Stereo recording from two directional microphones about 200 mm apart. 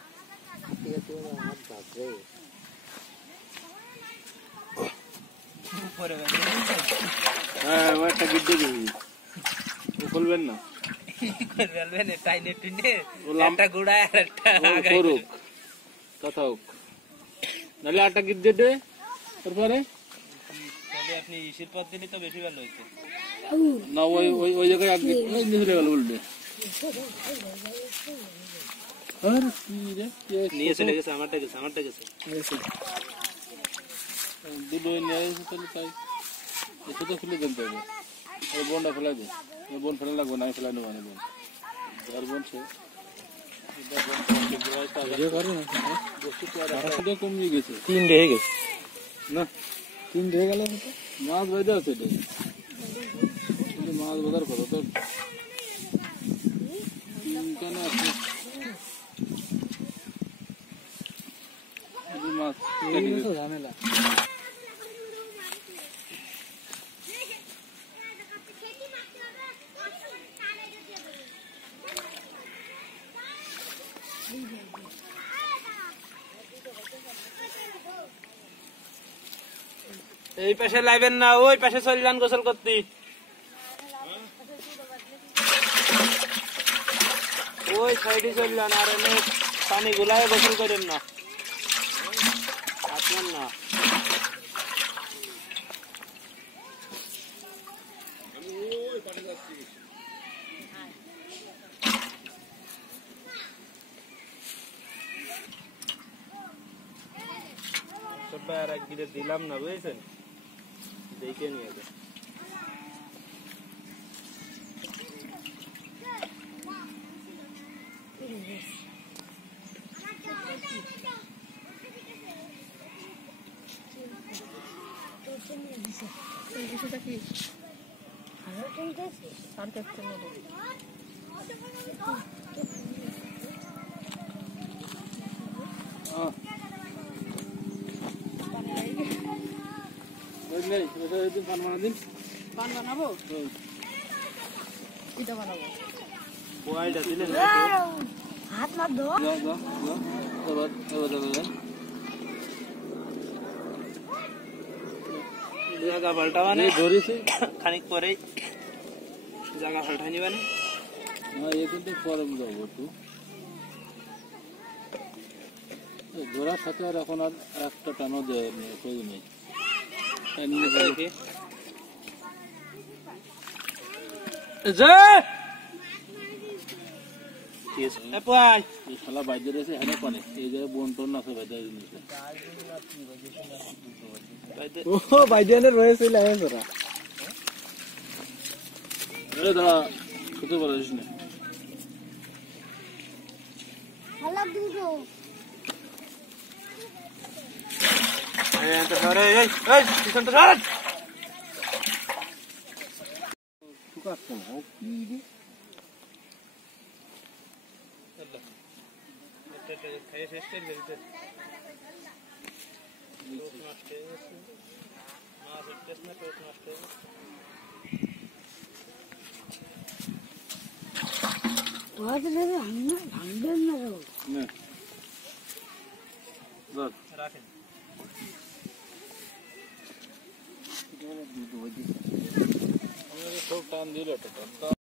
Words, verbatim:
একটা গিড্ডে দিবি বলবেন না বলবেন টাইনে টিনে একটা গুড়া আর একটা আগাই করুক কথা হোক নালে আটা গিড্ডে দে তারপরে তাহলে আপনি ইসির পথ দিলে তো বেশি ভালো হইতো না ওই ওই ওই জায়গায় আগে ওই নিচে গেল বলবে আর কি রে নিয়ে চলে গেছে আমারটা গেছে আমারটা গেছে দুটো নিয়ে এসে তাহলে তাই এটা তো খুলে দিতে হবে এই বনটা ফেলা দে এই বন ফেলা লাগবে না ফেলা নেব না বন আর বন সে এটা বন থেকে ভিডিও করে না বস্তু তো আর আরো কমই গেছে তিন হয়ে গেছে না তিন হয়ে গেল মাছ বাইদা আছে এটা এটা মাছ বাজার করো তো কেন আছে এই মাছ এই তো ঝামেলা এই পাশে লাইবেন না ওই পাশে চললেন গোসল করতে ওই সাইডে চললেন আর এনে পানি গুলায় গোসল করেন না আপনার না আর এক গিরে দিলাম না বুঝেছেন দেখে নিয়ে যাবে नहीं এটা দিন পান বানা দিন পান বানাবো এটা বানাবো বয়লটা দিলে না হাত না দাও দাও দাও দাও দাও দাও দাও জায়গা পাল্টাবানে ধরিছি খানিক পরেই জায়গা পাল্টাই নিবানে না এই কিন্তু ফরম দাও একটু ধরার সাথে আর এখন আর একটা টানো দেয় প্রয়োজন নেই টান দিল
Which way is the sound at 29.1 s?
45° left (ahead or behind).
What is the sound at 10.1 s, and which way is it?
Speech, 15° right (ahead or behind).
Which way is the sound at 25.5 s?
50° right (ahead or behind).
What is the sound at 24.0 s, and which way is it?
A man's voice, 40° right (ahead or behind).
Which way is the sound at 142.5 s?
25° left (ahead or behind).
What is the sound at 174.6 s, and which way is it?
A man's voice, 20° right (ahead or behind).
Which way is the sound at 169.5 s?
30° right (ahead or behind).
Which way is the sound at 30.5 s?
45° right (ahead or behind).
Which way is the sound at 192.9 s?
55° right (ahead or behind).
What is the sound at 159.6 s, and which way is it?
Speech, 45° right (ahead or behind).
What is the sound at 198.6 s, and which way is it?
Speech, 10° right (ahead or behind).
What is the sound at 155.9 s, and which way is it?
Speech, 30° right (ahead or behind).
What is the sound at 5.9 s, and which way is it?
Speech, 35° right (ahead or behind).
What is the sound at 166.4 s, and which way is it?
Speech, 25° left (ahead or behind).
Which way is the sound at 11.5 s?
40° right (ahead or behind).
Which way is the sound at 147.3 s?
10° left (ahead or behind).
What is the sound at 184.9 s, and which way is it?
Speech, 30° left (ahead or behind).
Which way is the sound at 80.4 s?
20° right (ahead or behind).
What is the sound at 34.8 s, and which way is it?
Speech, 55° left (ahead or behind).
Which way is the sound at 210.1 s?
45° right (ahead or behind).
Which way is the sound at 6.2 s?
10° right (ahead or behind).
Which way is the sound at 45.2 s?
25° right (ahead or behind).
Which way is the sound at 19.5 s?
45° right (ahead or behind).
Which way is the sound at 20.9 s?
50° right (ahead or behind).